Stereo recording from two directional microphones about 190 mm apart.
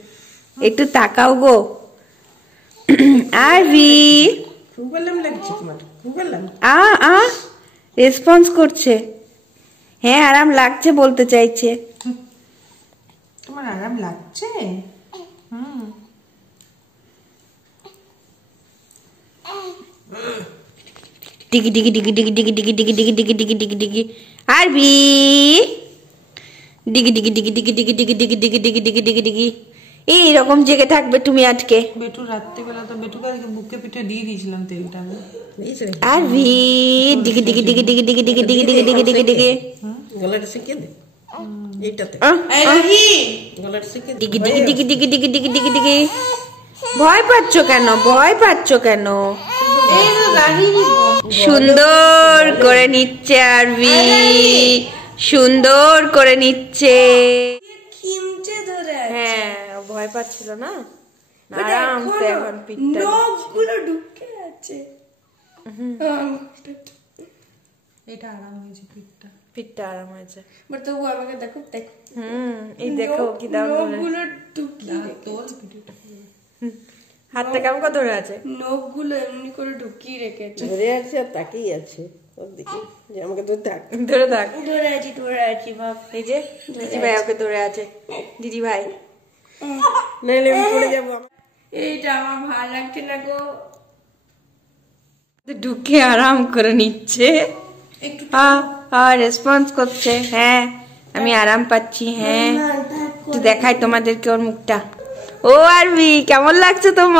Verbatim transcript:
একটু তাকাও গো। আরভি আ আ রেসপন্স করছে। হ্যাঁ আরাম লাগছে বলতে চাইছে। তোমার আরাম লাগছে? হুম টিকি টিকি টিকি টিকি টিকি টিকি টিকি টিকি টিকি টিকি টিকি টিকি আরবি ডিগি ডিগি ডিগি ডিগি ডিগি ডিগি ডিগি ডিগি ডিগি ডিগি ডিগি ডিগি এইরকম জেগে থাকবে তুমি আজকে। বেটু রাত্রিবেলা তো বেটুকে বুকে পিঠে দিয়ে দিয়েছিলাম তেলটা। আরবি ডিগি ডিগি ডিগি ডিগি ডিগি ডিগি ডিগি ডিগি ডিগি ডিগি ডিগি গলাটা শিখিয়ে দে এইটাতে। আরবি গলাটা শিখিয়ে ডিগি ডিগি ডিগি ডিগি ডিগি ডিগি ডিগি ডিগি। ভয় পাচ্ছ কেন? ভয় পাচ্ছ কেন? সুন্দর করে নিচ্ছে আরবি, সুন্দর করে নিচ্ছে। হ্যাঁ ভয় পাচ্ছিল না, আরামসে এখন পিঠটা নখগুলো ঢুকে আছে। এটা আরাম হয়েছে, পিঠটা পিঠটা আরাম হয়েছে। বাট তবু আমাকে দেখো দেখো। হুম এই দেখো কি দাও নখগুলো ঢুকিয়ে তোর পিঠটা। হাতটা কেমন কত ধরে আছে? নখগুলো এমনি করে ঢুকিয়ে রেখেছে। ধরে আছে আর তাকিয়ে আছে ওর দিকে যে আমাকে ধরে থাক ধরে থাক। ধরে আছি ধরে আছি বাপ। এই যে দিদি ভাই ওকে ধরে আছে। দিদি ভাই নাইলে আমি পড়ে যাব। এইটা আমার ভালো লাগছে না গো। ঢুকে আরাম করে নিচ্ছে, একটু হ্যাঁ রেসপন্স করছে। হ্যাঁ আমি আরাম পাচ্ছি। হ্যাঁ একটু দেখাই তোমাদেরকে ওর মুখটা। ও আরবি কেমন লাগছে তোমার?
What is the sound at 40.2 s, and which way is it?
Speech, 65° left (ahead or behind).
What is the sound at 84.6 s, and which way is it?
Speech, 40° right (ahead or behind).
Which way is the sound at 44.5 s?
5° right (ahead or behind).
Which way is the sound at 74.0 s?
45° right (ahead or behind).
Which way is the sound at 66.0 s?
50° right (ahead or behind).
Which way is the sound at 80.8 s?
30° left (ahead or behind).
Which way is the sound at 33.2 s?
35° left (ahead or behind).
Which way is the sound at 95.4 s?
5° left (ahead or behind).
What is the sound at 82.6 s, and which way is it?
A child's voice, 30° left (ahead or behind).